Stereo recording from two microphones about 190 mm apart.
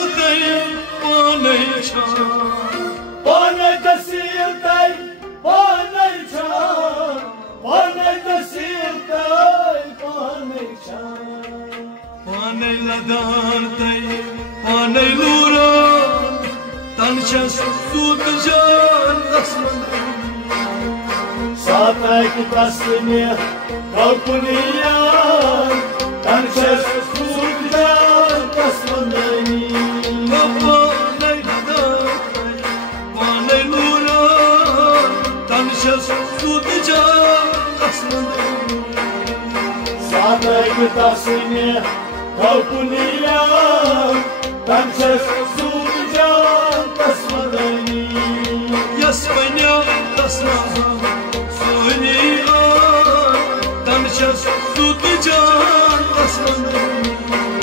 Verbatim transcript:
Ladan tay, anay luran, tanchas sut jan asman. Satay ki tasliye kalkuniyan, tanchas sut jan asman. Anay ladan tay, anay luran, tanchas sut jan asman. Satay ki tasliye kalkuniyan, tanchas sut jan asman. Yasmanya tasman, soyniyan, tanchas sut jan asman.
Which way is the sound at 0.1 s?
50° left (ahead or behind).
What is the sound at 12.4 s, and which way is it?
Music, 50° left (ahead or behind).